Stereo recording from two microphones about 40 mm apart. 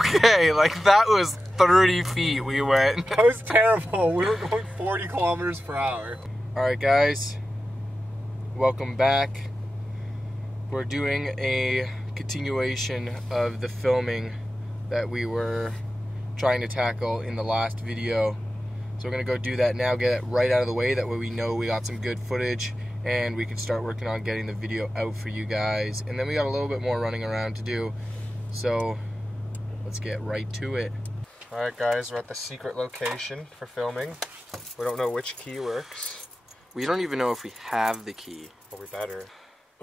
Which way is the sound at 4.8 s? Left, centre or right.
Right.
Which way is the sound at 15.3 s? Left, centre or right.
Centre.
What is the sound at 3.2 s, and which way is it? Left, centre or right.
Speech, right.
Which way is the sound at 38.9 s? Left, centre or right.
Centre.